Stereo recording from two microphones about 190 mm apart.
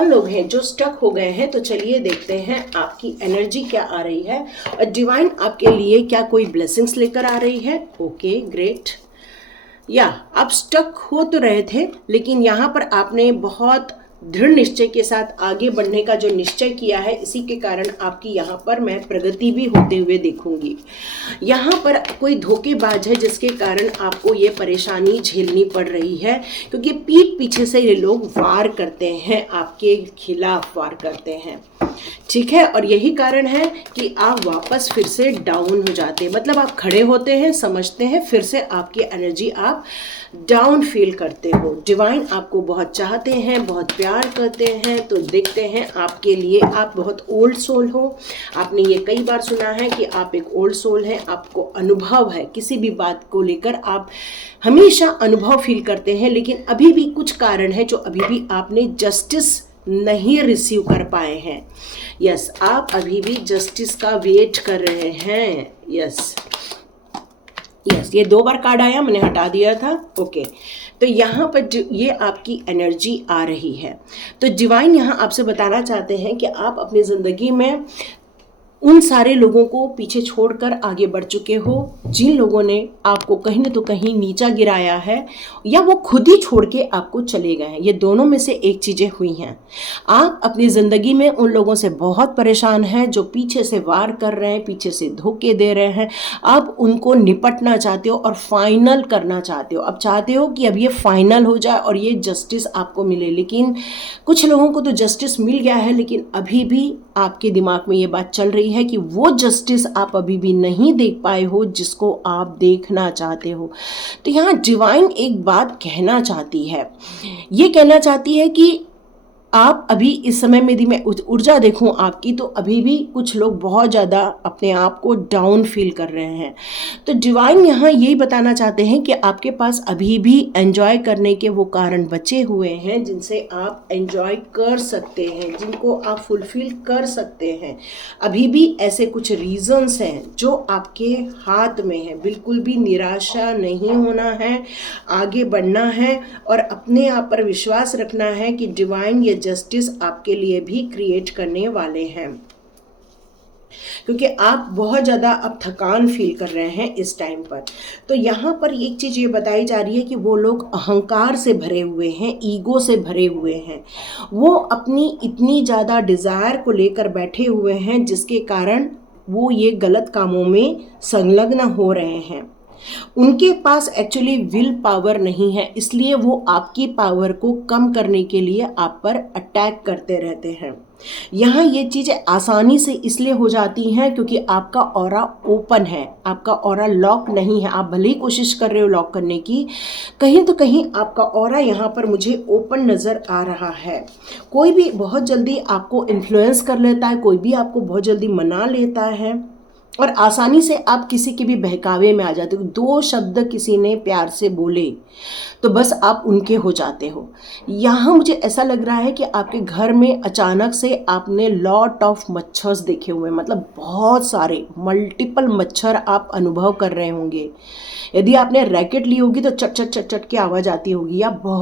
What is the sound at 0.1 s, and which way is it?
Speech, 45° right (ahead or behind).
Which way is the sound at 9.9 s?
55° right (ahead or behind).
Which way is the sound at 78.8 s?
45° right (ahead or behind).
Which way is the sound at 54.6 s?
45° right (ahead or behind).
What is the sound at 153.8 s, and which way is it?
Speech, 40° right (ahead or behind).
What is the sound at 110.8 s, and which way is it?
A woman's voice, 25° right (ahead or behind).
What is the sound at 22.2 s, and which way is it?
Speech, 60° right (ahead or behind).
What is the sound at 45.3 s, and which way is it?
Speech, 60° right (ahead or behind).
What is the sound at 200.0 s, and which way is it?
A woman's voice, 25° right (ahead or behind).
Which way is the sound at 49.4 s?
60° right (ahead or behind).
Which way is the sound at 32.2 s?
40° right (ahead or behind).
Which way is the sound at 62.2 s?
55° right (ahead or behind).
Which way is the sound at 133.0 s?
45° right (ahead or behind).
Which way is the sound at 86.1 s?
15° right (ahead or behind).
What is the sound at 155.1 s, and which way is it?
A woman's voice, 35° right (ahead or behind).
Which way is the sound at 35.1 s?
55° right (ahead or behind).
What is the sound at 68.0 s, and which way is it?
Speech, 40° right (ahead or behind).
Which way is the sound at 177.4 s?
25° right (ahead or behind).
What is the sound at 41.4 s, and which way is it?
Speech, 30° right (ahead or behind).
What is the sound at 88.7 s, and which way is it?
A woman's voice, 35° right (ahead or behind).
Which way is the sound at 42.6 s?
50° right (ahead or behind).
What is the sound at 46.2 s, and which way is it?
Speech, 45° right (ahead or behind).